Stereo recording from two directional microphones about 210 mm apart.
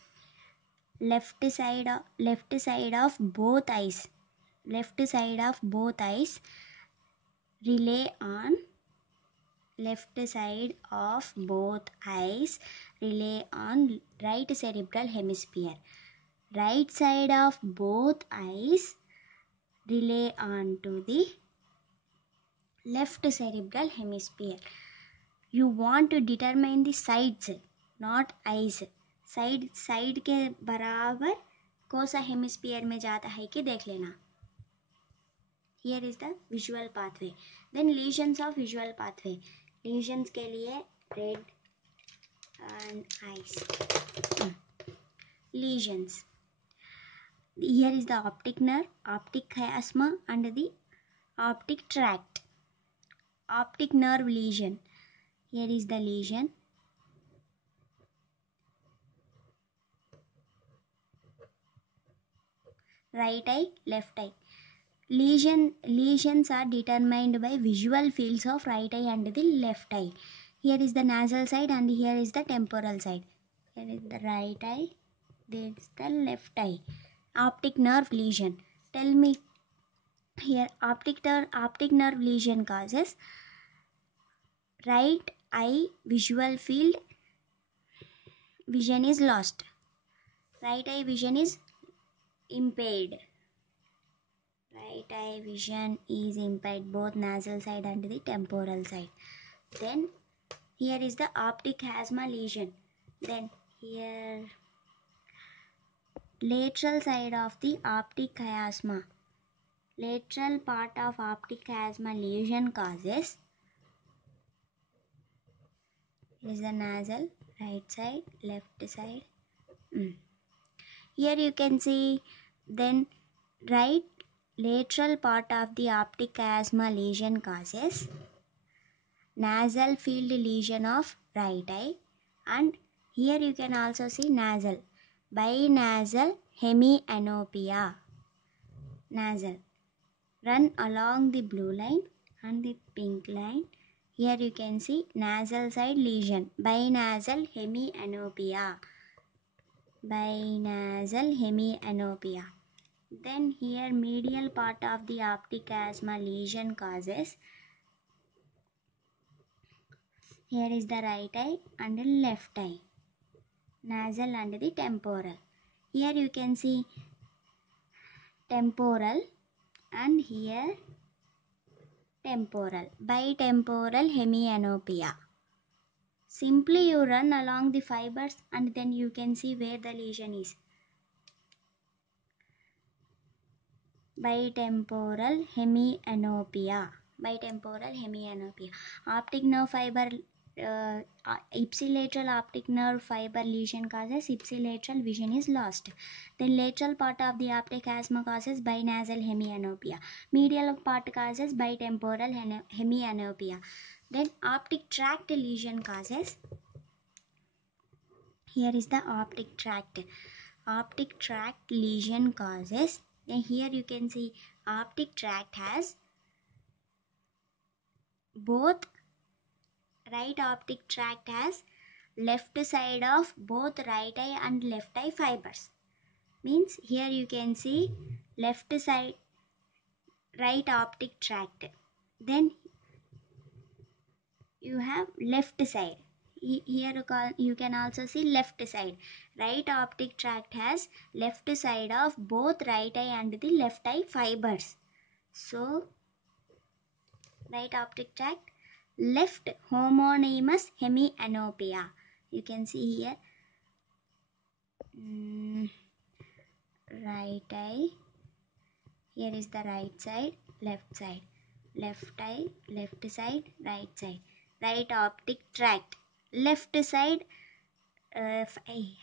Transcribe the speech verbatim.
left side of, left side of both eyes left side of both eyes rely on left side of both eyes rely on right cerebral hemisphere. Right side of both eyes rely on to the left cerebral hemisphere. You want to determine the sides, not eyes. Side side के बराबर कौन सा hemisphere में जाता है कि देख लेना. Here is the visual pathway. Then lesions of visual pathway. Lesions के लिए red and eyes. Lesions. Here is the optic nerve, optic chiasma and the optic tract. Optic nerve lesion. Here is the lesion. Right eye, left eye. Lesion lesions are determined by visual fields of right eye and the left eye. Here is the nasal side and here is the temporal side. Here is the right eye, there is the left eye. Optic nerve lesion. Tell me here, optic nerve optic nerve lesion causes right eye visual field, vision is lost. Right eye vision is impaired. Right eye vision is impaired, both nasal side and the temporal side. Then here is the optic chiasma lesion. Then here lateral side of the optic chiasma. Lateral part of optic chiasma lesion causes, this is the nasal, right side, left side. Mm. Here you can see, then right lateral part of the optic chiasma lesion causes nasal field lesion of right eye, and here you can also see nasal, binasal hemianopia. Nasal. Run along the blue line and the pink line. Here you can see nasal side lesion, binasal hemianopia. Binasal hemianopia. Then here medial part of the optic chiasma lesion causes, here is the right eye and the left eye, nasal and the temporal. Here you can see temporal and here temporal, bitemporal hemianopia. Simply you run along the fibers and then you can see where the lesion is. Bitemporal hemianopia. Bitemporal hemianopia. Optic nerve fiber, uh, ipsilateral optic nerve fiber lesion causes ipsilateral vision is lost. Then lateral part of the optic chiasma causes binasal hemianopia. Medial part causes bitemporal hemianopia. Then optic tract lesion causes, here is the optic tract. Optic tract lesion causes, then here you can see optic tract has both, right optic tract has left side of both right eye and left eye fibers. Means here you can see left side right optic tract. Then you have left side. Here you can also see left side. Right optic tract has left side of both right eye and the left eye fibers. So right optic tract, left homonymous hemianopia. You can see here mm, right eye. Here is the right side, left side, left eye, left side, right side. Right optic tract, left side uh,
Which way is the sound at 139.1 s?
60° right (ahead or behind).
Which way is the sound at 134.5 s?
70° right (ahead or behind).